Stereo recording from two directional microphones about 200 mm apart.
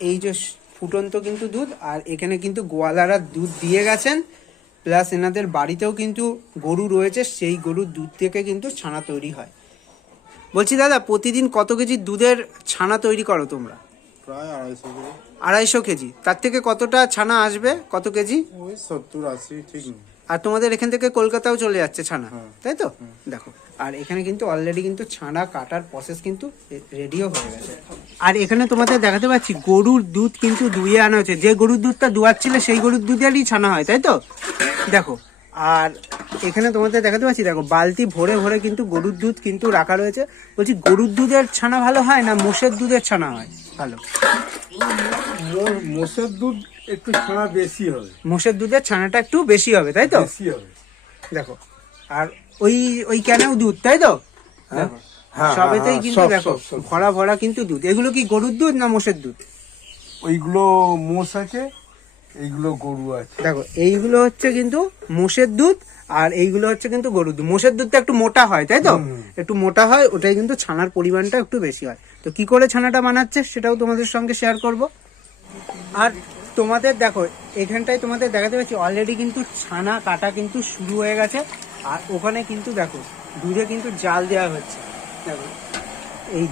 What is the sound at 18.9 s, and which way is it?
Speech, 20° right (ahead or behind).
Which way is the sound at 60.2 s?
5° right (ahead or behind).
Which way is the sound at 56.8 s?
10° right (ahead or behind).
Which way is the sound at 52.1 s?
10° right (ahead or behind).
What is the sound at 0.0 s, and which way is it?
Speech, centre (ahead or behind).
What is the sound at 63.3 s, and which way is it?
Speech, 25° right (ahead or behind).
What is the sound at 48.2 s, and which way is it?
Speech, 10° right (ahead or behind).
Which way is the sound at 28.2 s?
5° right (ahead or behind).